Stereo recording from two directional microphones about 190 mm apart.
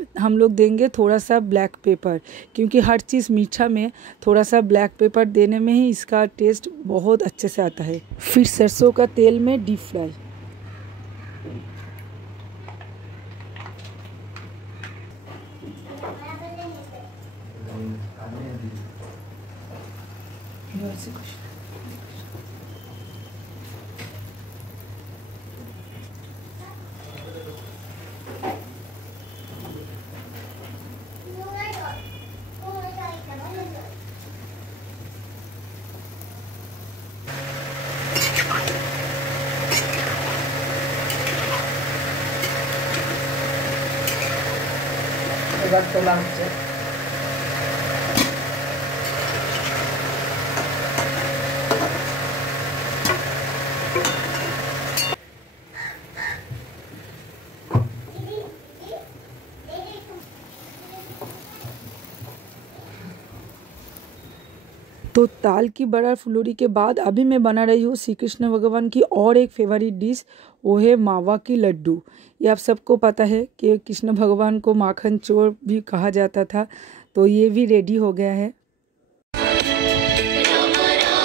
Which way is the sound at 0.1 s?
40° right (ahead or behind).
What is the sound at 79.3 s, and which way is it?
Music, 60° right (ahead or behind).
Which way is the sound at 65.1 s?
40° right (ahead or behind).